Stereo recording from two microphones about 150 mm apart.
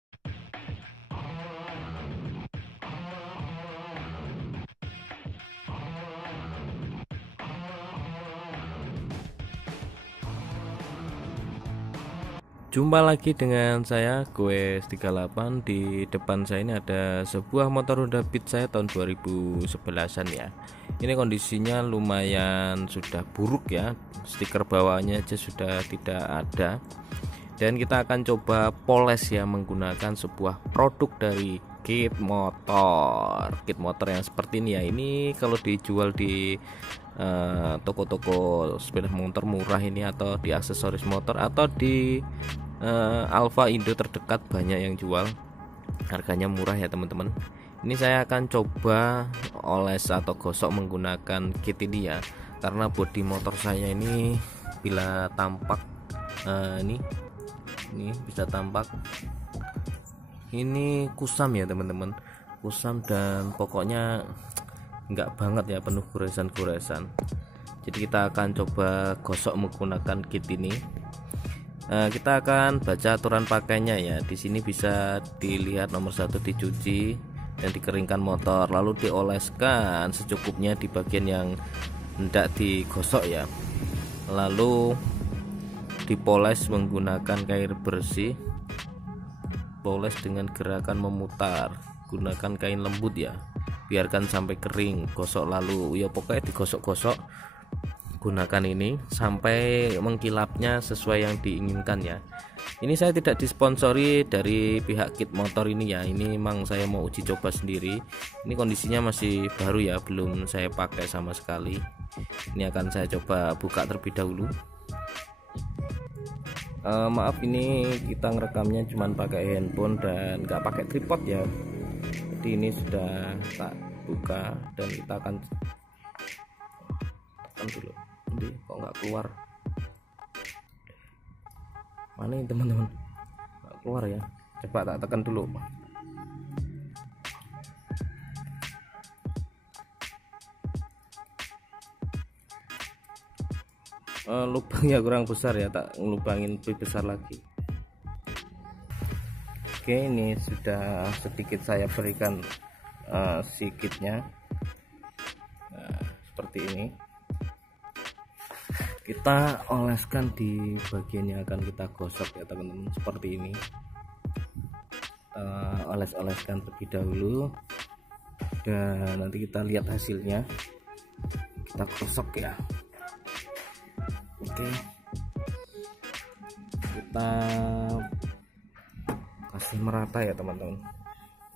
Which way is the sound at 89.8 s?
Centre (ahead or behind).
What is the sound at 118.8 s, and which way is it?
Speech, 15° right (ahead or behind).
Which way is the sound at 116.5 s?
Centre (ahead or behind).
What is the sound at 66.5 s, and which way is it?
Speech, centre (ahead or behind).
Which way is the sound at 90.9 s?
5° right (ahead or behind).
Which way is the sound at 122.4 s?
15° right (ahead or behind).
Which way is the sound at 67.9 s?
5° right (ahead or behind).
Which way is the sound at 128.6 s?
15° right (ahead or behind).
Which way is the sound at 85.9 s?
Centre (ahead or behind).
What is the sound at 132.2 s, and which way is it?
Speech, 15° right (ahead or behind).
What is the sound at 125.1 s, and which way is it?
Speech, 15° right (ahead or behind).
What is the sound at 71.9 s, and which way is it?
Speech, centre (ahead or behind).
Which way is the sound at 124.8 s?
Centre (ahead or behind).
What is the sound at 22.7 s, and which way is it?
Speech, centre (ahead or behind).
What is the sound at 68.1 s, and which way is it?
Speech, 5° right (ahead or behind).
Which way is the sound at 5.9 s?
Centre (ahead or behind).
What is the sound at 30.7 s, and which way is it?
Speech, 20° right (ahead or behind).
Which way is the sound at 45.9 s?
5° left (ahead or behind).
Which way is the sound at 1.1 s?
5° left (ahead or behind).